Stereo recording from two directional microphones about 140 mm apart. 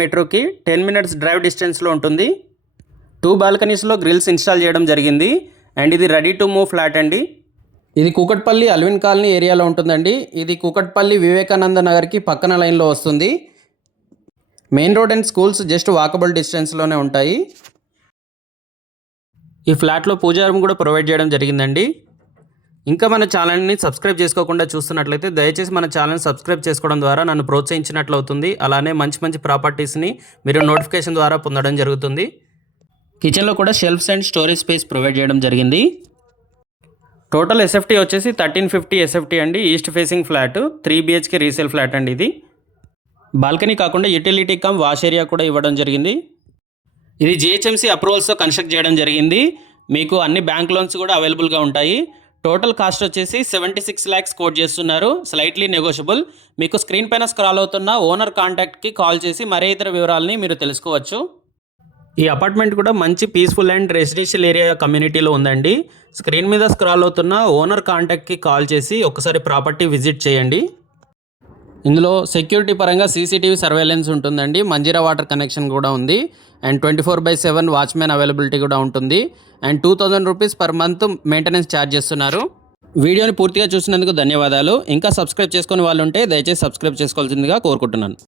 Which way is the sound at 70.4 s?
35° right (ahead or behind).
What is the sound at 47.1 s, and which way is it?
Speech, 65° right (ahead or behind).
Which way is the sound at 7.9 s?
40° right (ahead or behind).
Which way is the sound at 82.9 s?
50° right (ahead or behind).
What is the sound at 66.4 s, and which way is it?
Speech, 50° right (ahead or behind).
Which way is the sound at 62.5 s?
45° right (ahead or behind).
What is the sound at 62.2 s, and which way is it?
Speech, 65° right (ahead or behind).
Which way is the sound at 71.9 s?
40° right (ahead or behind).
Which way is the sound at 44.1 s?
50° right (ahead or behind).